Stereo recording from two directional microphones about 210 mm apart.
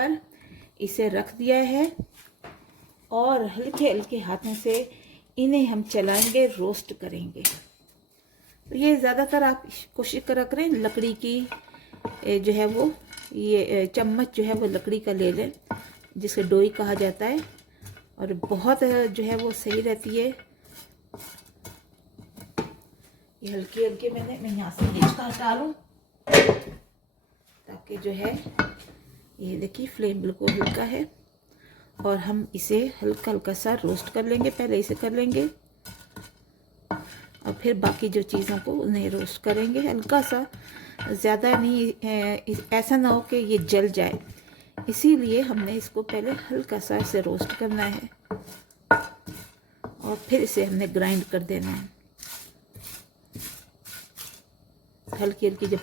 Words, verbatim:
इसे रख दिया है और हल्के हल्के हाथों से इन्हें हम चलाएंगे, रोस्ट करेंगे। तो ये ज़्यादातर आप कोशिश करा करें लकड़ी की जो है वो ये चम्मच जो है वो लकड़ी का ले लें, जिसे डोई कहा जाता है, और बहुत जो है वो सही रहती है। ये हल्के हल्के मैंने मैं यहाँ से नीच का हटा लूँ ताकि जो है ये देखिए फ्लेम बिल्कुल हल्का है, और हम इसे हल्का हल्का सा रोस्ट कर लेंगे। पहले इसे कर लेंगे और फिर बाकी जो चीज़ों को उन्हें रोस्ट करेंगे हल्का सा, ज़्यादा नहीं, ऐसा ना हो कि ये जल जाए, इसीलिए हमने इसको पहले हल्का सा इसे रोस्ट करना है और फिर इसे हमने ग्राइंड कर देना है। हल्की हल्की जब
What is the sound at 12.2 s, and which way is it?
Speech, 50° right (ahead or behind).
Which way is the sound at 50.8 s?
55° right (ahead or behind).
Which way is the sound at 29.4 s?
55° right (ahead or behind).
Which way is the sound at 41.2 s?
50° right (ahead or behind).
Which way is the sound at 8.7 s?
55° right (ahead or behind).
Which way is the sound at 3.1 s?
30° right (ahead or behind).